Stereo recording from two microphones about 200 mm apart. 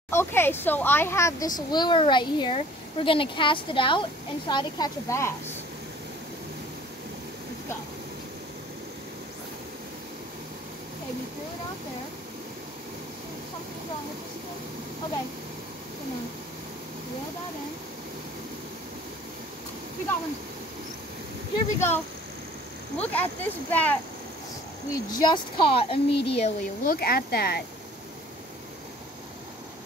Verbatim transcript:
Okay, so I have this lure right here. We're gonna cast it out and try to catch a bass. Let's go. Okay, we threw it out there. Something's wrong with this thing. Okay, so now reel that in. We got one. Here we go. Look at this bass we just caught immediately. Look at that.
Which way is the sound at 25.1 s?
25° left (ahead or behind).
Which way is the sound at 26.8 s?
50° left (ahead or behind).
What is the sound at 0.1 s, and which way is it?
A child's voice, 10° left (ahead or behind).